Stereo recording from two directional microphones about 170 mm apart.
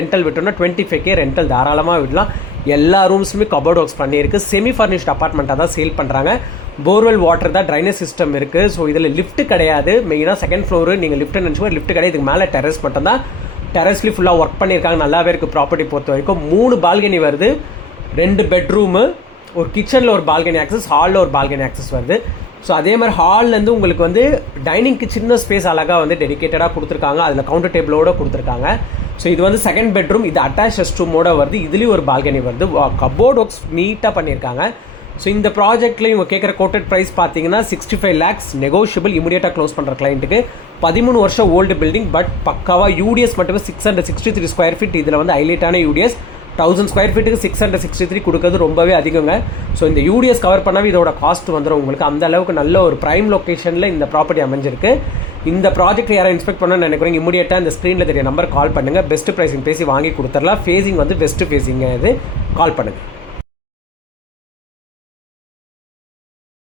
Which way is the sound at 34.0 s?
20° left (ahead or behind).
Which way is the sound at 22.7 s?
30° left (ahead or behind).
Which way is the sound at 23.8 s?
20° left (ahead or behind).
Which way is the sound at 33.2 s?
40° left (ahead or behind).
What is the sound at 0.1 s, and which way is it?
Speech, 15° left (ahead or behind).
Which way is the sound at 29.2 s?
35° left (ahead or behind).